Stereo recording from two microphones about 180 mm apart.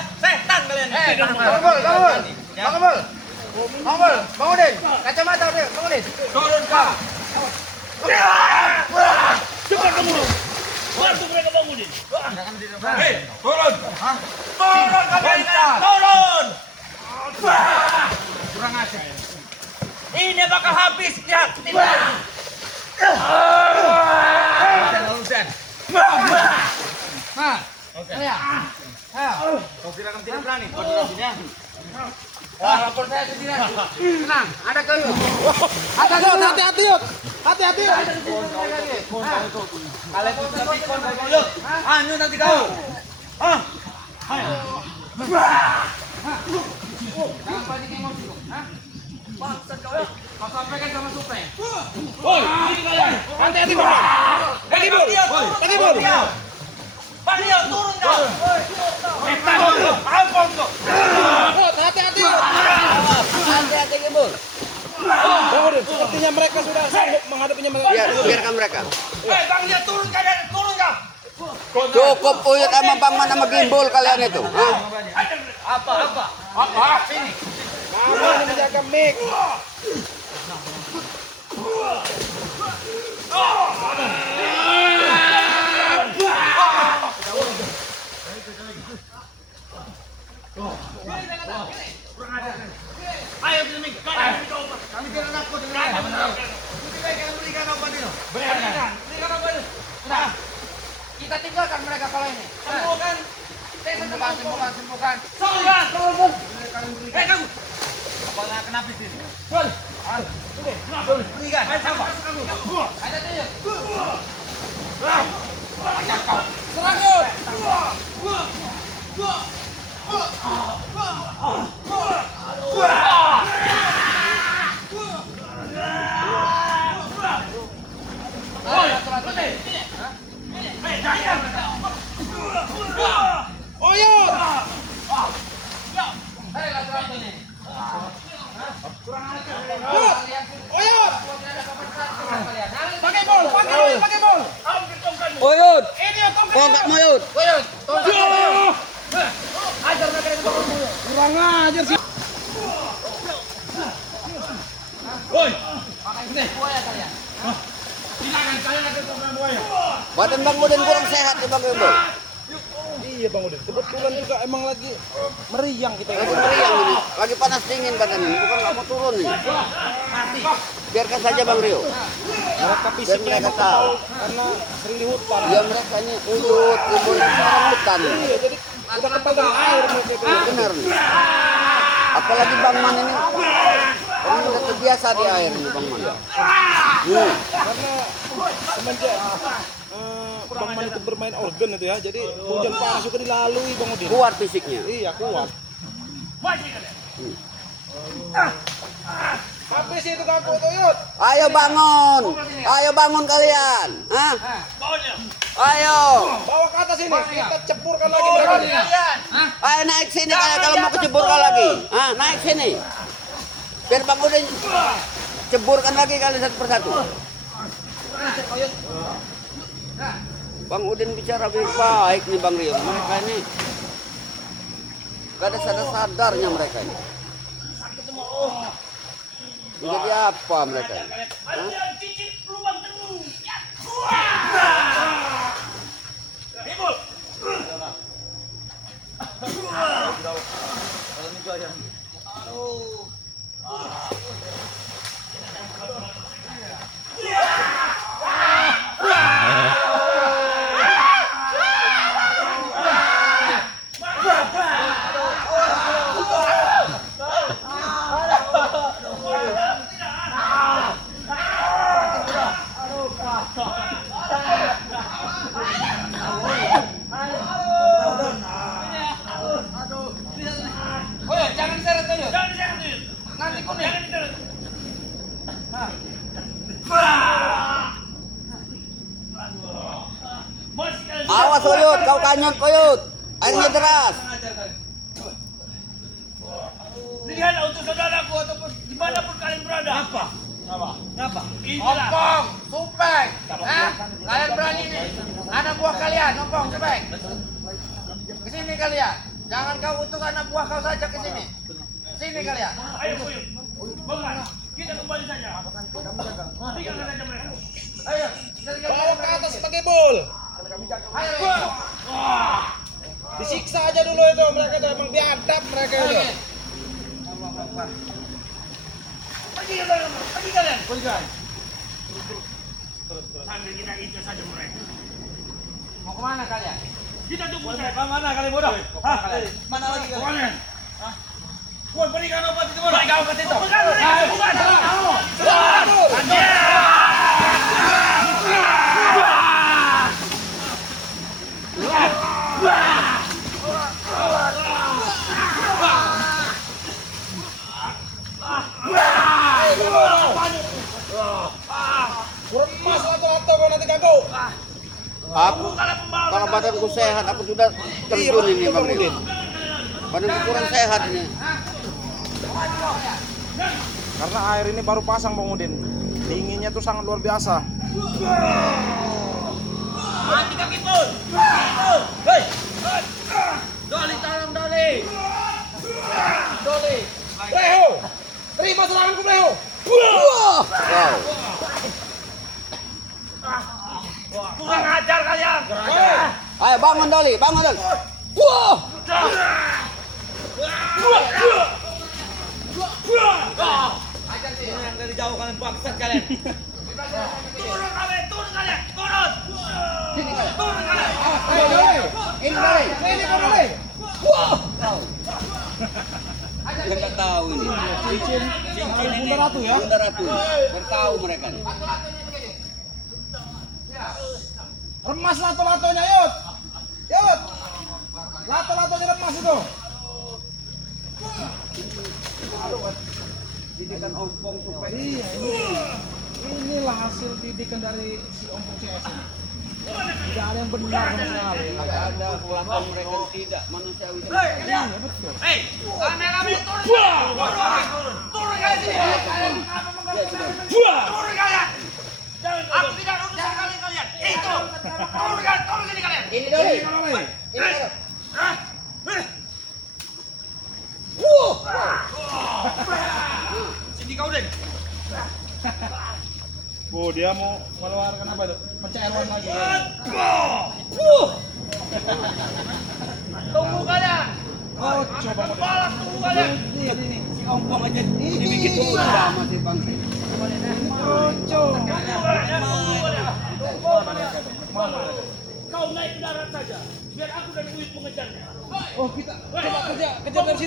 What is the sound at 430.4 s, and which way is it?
A man's voice, 35° right (ahead or behind).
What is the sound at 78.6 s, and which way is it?
Speech, 50° right (ahead or behind).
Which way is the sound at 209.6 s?
5° left (ahead or behind).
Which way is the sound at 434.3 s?
Centre (ahead or behind).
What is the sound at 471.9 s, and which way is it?
Music, 10° right (ahead or behind).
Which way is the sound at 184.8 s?
20° right (ahead or behind).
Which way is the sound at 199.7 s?
50° right (ahead or behind).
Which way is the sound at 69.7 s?
20° right (ahead or behind).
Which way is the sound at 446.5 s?
40° right (ahead or behind).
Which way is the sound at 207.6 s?
55° right (ahead or behind).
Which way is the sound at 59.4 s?
Centre (ahead or behind).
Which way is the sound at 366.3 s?
15° right (ahead or behind).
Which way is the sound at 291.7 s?
5° left (ahead or behind).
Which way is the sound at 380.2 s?
20° right (ahead or behind).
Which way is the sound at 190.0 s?
35° right (ahead or behind).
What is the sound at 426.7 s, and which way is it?
A man's voice, 45° right (ahead or behind).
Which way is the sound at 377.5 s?
50° right (ahead or behind).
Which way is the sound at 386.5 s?
30° right (ahead or behind).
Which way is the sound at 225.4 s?
15° right (ahead or behind).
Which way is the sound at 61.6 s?
50° right (ahead or behind).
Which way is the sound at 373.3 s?
15° right (ahead or behind).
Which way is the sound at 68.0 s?
5° right (ahead or behind).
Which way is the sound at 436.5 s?
40° right (ahead or behind).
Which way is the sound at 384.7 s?
10° right (ahead or behind).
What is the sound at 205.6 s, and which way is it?
A man's voice, 10° right (ahead or behind).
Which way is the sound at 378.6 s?
45° right (ahead or behind).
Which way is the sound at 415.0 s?
40° right (ahead or behind).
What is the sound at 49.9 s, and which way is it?
A man's voice, 10° right (ahead or behind).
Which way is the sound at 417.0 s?
50° right (ahead or behind).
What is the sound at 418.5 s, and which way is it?
A man's voice, 40° right (ahead or behind).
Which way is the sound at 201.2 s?
15° right (ahead or behind).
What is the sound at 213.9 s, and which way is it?
Speech, 10° right (ahead or behind).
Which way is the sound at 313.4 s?
55° right (ahead or behind).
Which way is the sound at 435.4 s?
5° right (ahead or behind).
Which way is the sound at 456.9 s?
50° right (ahead or behind).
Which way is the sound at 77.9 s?
45° right (ahead or behind).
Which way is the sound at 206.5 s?
50° right (ahead or behind).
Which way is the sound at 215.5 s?
10° right (ahead or behind).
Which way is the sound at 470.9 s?
35° right (ahead or behind).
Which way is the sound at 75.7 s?
5° right (ahead or behind).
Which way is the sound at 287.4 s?
10° right (ahead or behind).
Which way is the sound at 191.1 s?
35° right (ahead or behind).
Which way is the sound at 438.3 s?
5° right (ahead or behind).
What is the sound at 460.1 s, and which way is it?
Groan, centre (ahead or behind).